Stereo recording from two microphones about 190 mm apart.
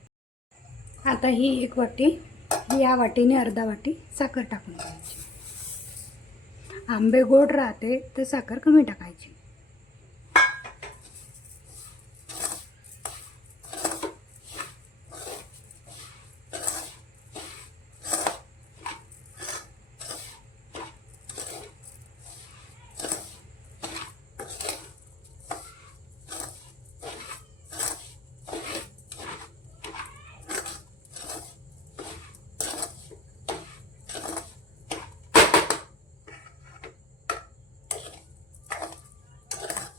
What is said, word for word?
आता ही एक वाटी, या वाटीने अर्धा वाटी साखर टाकून द्यायची. आंबे गोड राहते तर साखर कमी टाकायची.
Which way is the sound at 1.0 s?
35° left (ahead or behind).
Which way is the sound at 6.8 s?
25° left (ahead or behind).